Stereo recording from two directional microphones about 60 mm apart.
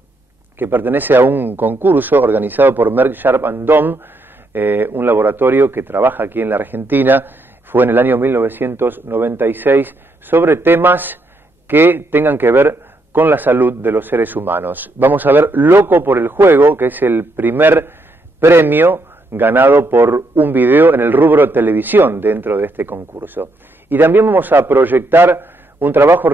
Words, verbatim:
que pertenece a un concurso organizado por Merck Sharp and Dohme, eh, un laboratorio que trabaja aquí en la Argentina. Fue en el año mil novecientos noventa y seis, sobre temas que tengan que ver con la salud de los seres humanos. Vamos a ver Loco por el Juego, que es el primer premio ganado por un video en el rubro televisión dentro de este concurso. Y también vamos a proyectar un trabajo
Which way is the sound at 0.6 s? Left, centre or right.
Right.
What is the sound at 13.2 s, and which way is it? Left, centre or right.
A man's voice, right.